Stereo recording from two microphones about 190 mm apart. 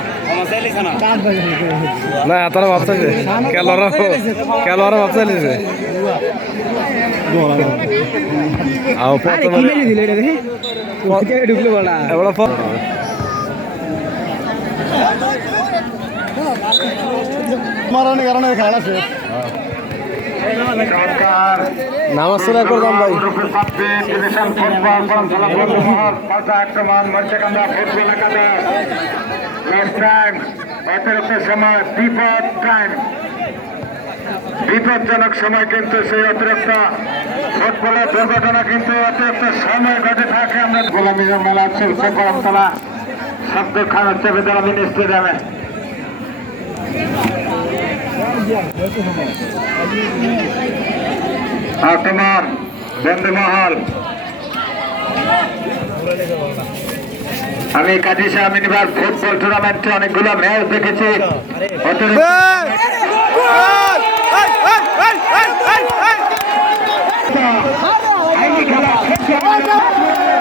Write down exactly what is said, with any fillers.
না তারা ভাবতেছে খেলোয়াড়রা খেলোয়াড়রা ভাবতেছে নামাজ করতাম ভাই অতিরিক্ত সময় বিপদ টাইম বিপজ্জনক সময় কিন্তু সেই অতিরিক্ত ফুটবলের দুর্ঘটনা কিন্তু অতিরিক্ত সময় ঘটে থাকে। আমরা গোলামীর মেলা চলছে গরমতলা শব্দ খান হচ্ছে বিদ্যালয় মিনি স্টেডিয়ামে। বর্তমান বন্ধুমহল আমি কাজী শাহ মিনিবার ফুটবল টুর্নামেন্টে অনেকগুলো ম্যাচ দেখেছি।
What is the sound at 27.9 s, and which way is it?
A man's voice, 70° left (ahead or behind).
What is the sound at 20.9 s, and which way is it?
Speech, 50° left (ahead or behind).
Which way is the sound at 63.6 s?
5° left (ahead or behind).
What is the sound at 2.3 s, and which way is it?
A man's voice, 10° left (ahead or behind).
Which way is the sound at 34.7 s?
90° left.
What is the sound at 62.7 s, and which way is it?
Chatter, 15° left (ahead or behind).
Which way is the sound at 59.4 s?
Centre (ahead or behind).